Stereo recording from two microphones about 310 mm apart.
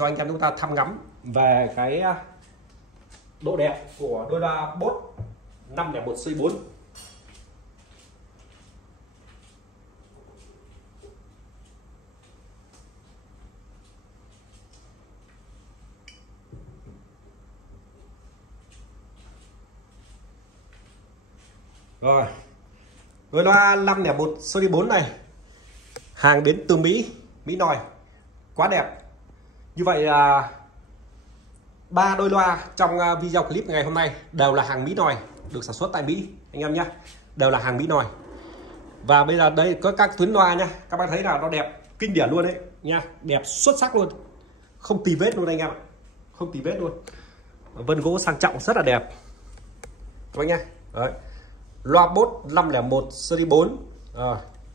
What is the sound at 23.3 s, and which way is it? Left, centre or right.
A man's voice, centre.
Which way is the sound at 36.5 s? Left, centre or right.
Centre.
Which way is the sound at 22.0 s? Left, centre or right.
Right.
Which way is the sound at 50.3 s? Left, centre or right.
Centre.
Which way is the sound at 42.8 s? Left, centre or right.
Centre.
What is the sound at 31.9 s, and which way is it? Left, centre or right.
A man's voice, centre.